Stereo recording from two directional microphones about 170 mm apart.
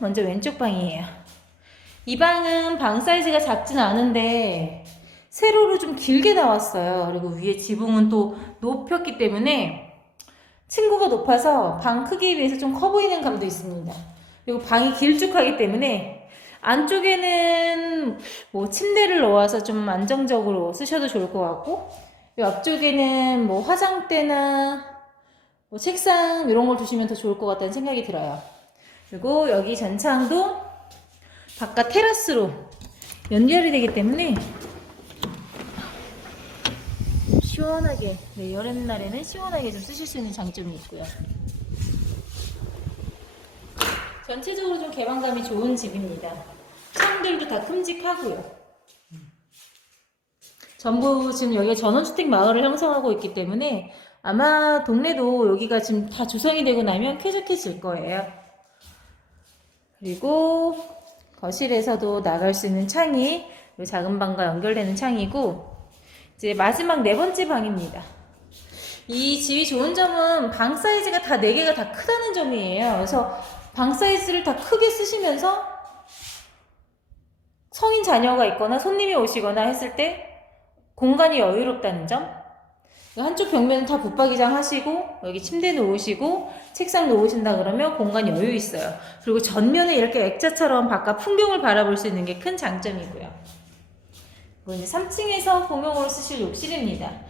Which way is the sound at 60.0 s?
10° left (ahead or behind).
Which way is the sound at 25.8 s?
25° left (ahead or behind).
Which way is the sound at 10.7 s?
15° left (ahead or behind).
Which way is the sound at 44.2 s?
35° left (ahead or behind).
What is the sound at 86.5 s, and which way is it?
A woman's voice, 15° left (ahead or behind).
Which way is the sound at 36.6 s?
20° left (ahead or behind).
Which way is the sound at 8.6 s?
10° right (ahead or behind).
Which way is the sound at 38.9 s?
15° left (ahead or behind).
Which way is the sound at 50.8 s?
25° left (ahead or behind).